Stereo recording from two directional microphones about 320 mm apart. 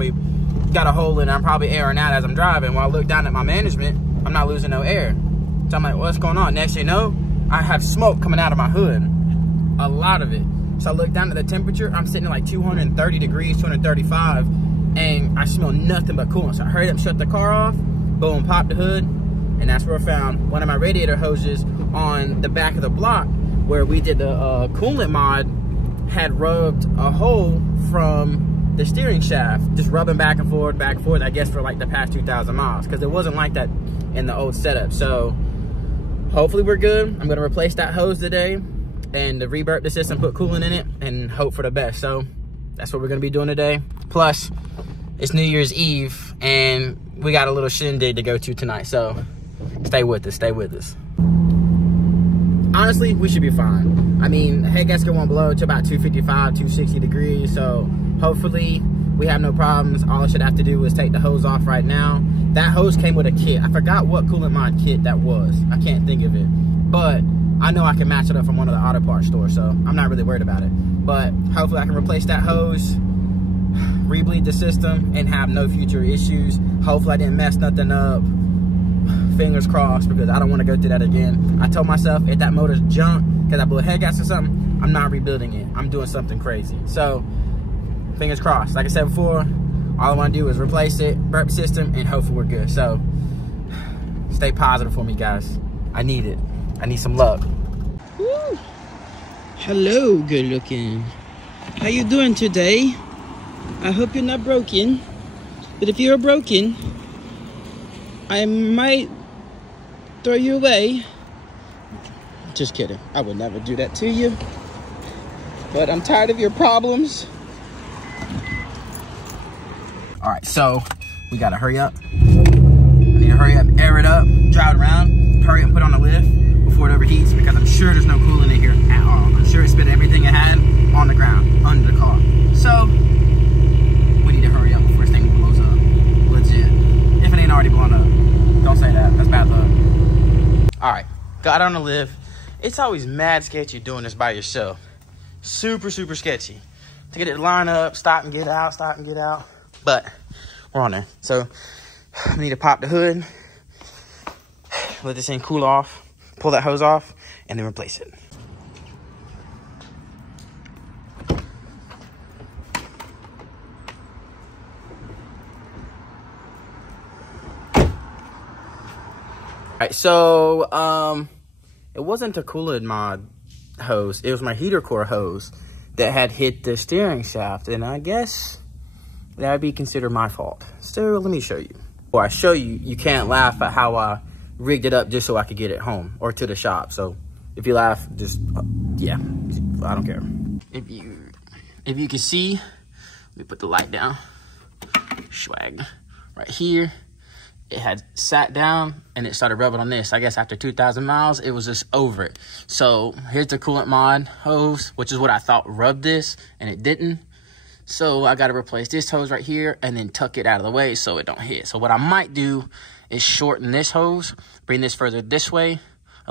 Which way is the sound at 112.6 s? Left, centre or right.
Left.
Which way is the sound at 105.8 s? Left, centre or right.
Centre.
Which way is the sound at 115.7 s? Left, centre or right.
Centre.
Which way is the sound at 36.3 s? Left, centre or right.
Centre.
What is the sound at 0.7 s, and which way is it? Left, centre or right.
Speech, centre.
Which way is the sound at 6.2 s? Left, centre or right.
Centre.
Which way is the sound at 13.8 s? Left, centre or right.
Centre.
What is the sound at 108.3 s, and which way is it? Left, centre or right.
Speech, centre.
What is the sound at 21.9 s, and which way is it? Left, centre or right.
Vehicle, centre.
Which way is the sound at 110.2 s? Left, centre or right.
Centre.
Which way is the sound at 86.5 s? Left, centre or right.
Centre.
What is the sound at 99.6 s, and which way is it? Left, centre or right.
Speech, centre.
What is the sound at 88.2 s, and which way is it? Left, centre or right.
Speech, centre.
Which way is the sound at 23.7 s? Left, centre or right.
Centre.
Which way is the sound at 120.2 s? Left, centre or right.
Centre.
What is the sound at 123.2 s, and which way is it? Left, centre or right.
A man's voice, centre.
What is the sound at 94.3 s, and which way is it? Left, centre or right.
Speech, centre.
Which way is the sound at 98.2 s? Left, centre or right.
Centre.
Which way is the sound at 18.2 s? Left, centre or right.
Centre.